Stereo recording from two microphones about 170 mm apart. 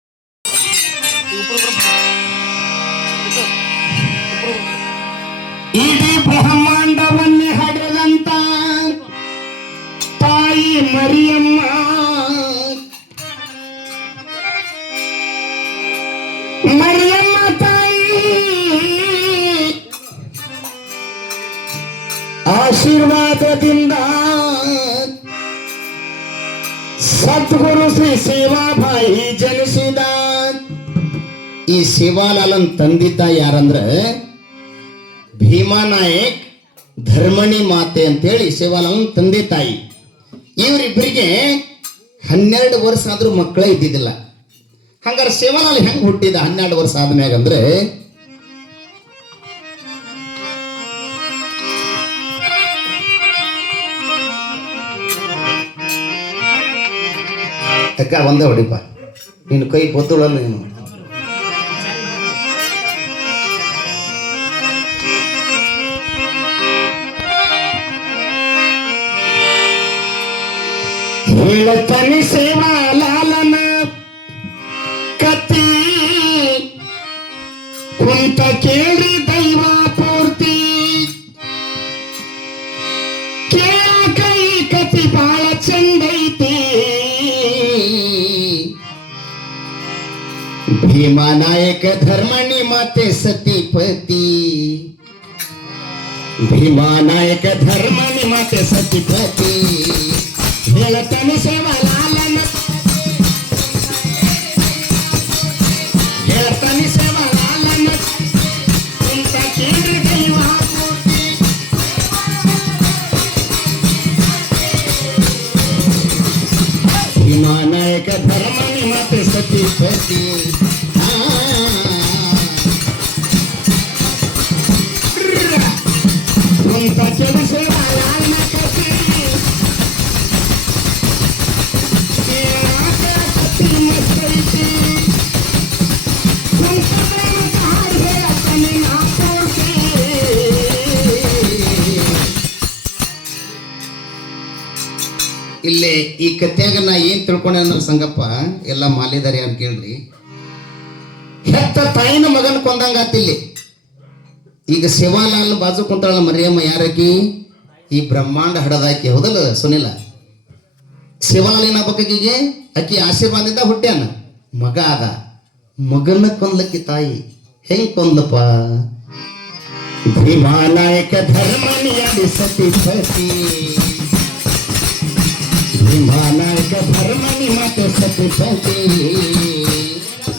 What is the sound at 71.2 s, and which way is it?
Music, 45° left (ahead or behind).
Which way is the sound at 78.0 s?
65° left (ahead or behind).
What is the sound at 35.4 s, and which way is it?
Music, 55° left (ahead or behind).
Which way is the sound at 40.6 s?
60° left (ahead or behind).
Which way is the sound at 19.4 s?
50° left (ahead or behind).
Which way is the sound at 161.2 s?
70° left (ahead or behind).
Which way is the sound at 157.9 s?
70° left (ahead or behind).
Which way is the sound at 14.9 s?
40° left (ahead or behind).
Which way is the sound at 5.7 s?
50° left (ahead or behind).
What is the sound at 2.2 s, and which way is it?
Music, 20° right (ahead or behind).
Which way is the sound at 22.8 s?
45° left (ahead or behind).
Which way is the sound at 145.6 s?
70° left (ahead or behind).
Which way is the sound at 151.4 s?
65° left (ahead or behind).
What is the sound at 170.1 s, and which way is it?
Speech, 65° left (ahead or behind).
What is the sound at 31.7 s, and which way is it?
A man's voice, 45° left (ahead or behind).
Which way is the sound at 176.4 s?
60° left (ahead or behind).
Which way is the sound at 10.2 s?
45° left (ahead or behind).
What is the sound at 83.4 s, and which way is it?
Music, 65° left (ahead or behind).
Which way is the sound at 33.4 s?
35° left (ahead or behind).